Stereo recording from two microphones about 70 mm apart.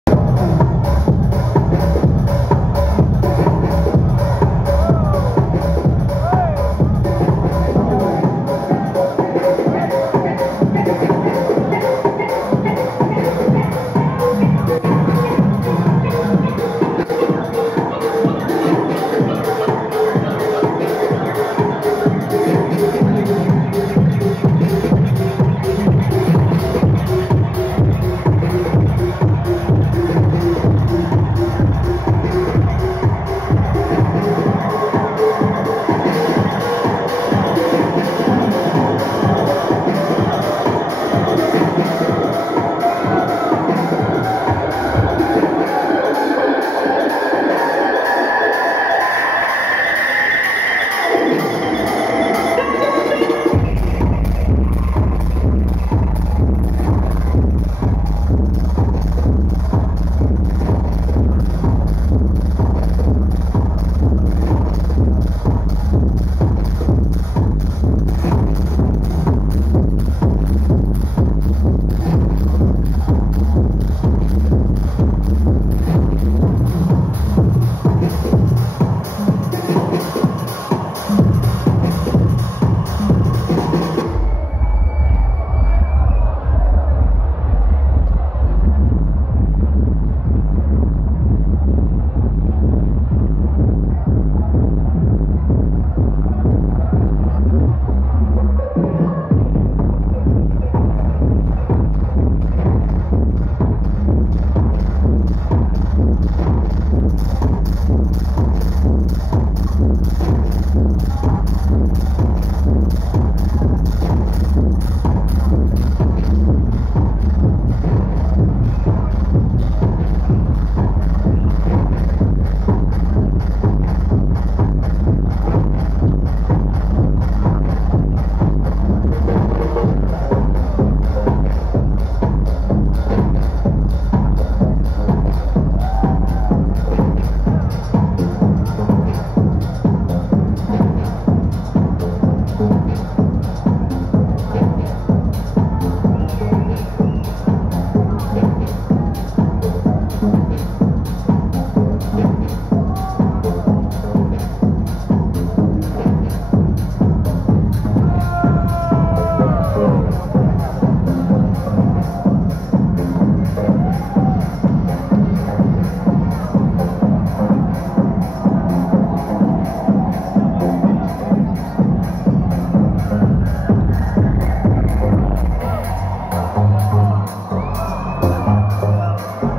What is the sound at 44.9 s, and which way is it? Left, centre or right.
Music, right.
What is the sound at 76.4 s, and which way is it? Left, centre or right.
Music, left.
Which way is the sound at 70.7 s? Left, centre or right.
Right.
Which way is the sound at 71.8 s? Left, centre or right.
Centre.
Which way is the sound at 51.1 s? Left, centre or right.
Centre.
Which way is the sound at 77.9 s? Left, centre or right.
Left.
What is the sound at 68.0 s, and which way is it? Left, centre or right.
Music, left.